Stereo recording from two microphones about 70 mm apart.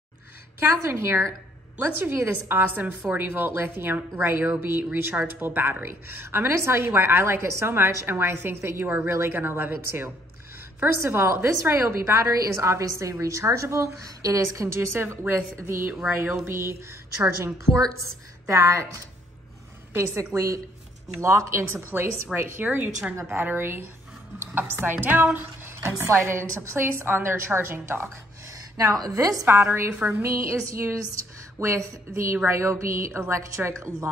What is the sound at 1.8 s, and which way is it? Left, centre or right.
A woman's voice, right.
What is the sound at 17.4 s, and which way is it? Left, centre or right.
A woman's voice, right.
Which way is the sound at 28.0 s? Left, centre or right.
Right.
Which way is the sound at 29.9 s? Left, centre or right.
Right.